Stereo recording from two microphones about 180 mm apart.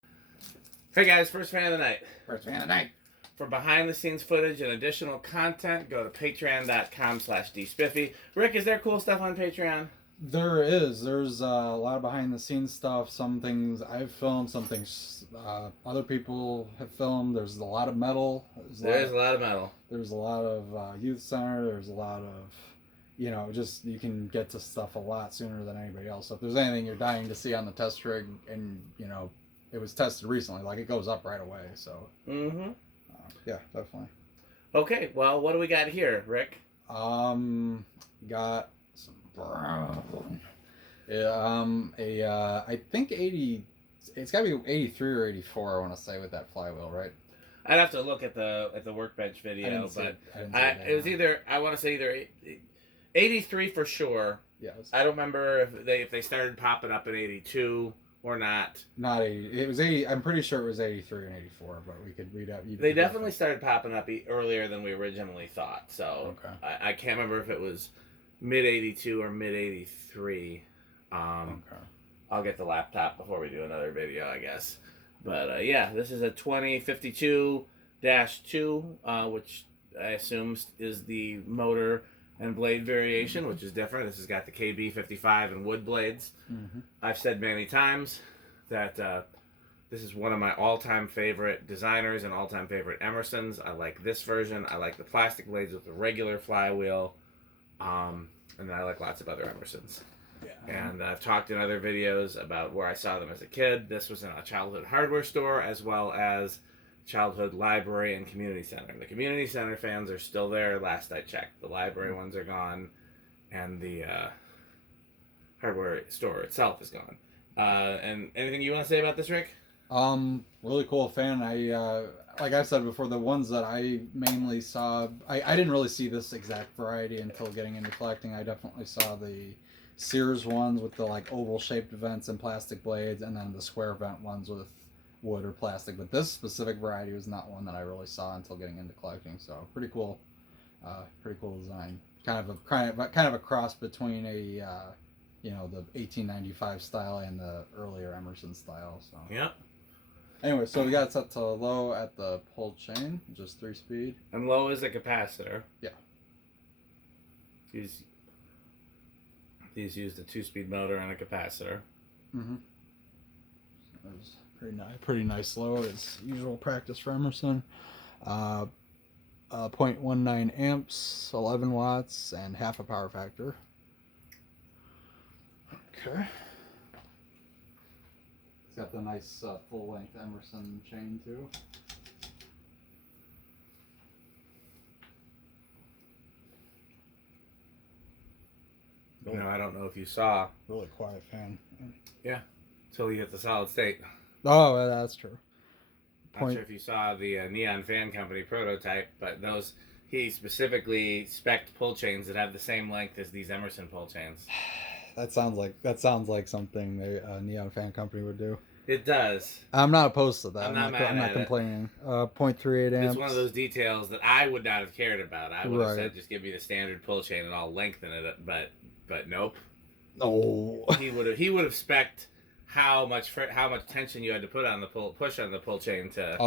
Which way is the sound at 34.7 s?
50° right (ahead or behind).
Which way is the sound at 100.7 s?
60° right (ahead or behind).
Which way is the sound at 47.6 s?
50° right (ahead or behind).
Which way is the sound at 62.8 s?
55° right (ahead or behind).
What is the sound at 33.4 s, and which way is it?
Speech, 20° left (ahead or behind).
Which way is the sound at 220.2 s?
20° left (ahead or behind).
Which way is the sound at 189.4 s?
60° right (ahead or behind).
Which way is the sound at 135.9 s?
20° left (ahead or behind).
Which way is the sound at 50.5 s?
50° right (ahead or behind).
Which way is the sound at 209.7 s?
20° left (ahead or behind).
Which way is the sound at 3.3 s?
50° right (ahead or behind).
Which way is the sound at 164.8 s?
30° left (ahead or behind).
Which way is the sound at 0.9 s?
55° right (ahead or behind).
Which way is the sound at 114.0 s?
55° right (ahead or behind).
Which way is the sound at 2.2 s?
20° left (ahead or behind).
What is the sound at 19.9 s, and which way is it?
Speech, 20° left (ahead or behind).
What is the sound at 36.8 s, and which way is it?
Speech, 20° left (ahead or behind).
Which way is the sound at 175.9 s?
75° left (ahead or behind).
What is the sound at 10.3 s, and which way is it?
Speech, 25° left (ahead or behind).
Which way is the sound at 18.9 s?
60° right (ahead or behind).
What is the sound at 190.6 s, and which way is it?
Speech, 50° left (ahead or behind).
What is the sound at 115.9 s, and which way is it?
Speech, 55° right (ahead or behind).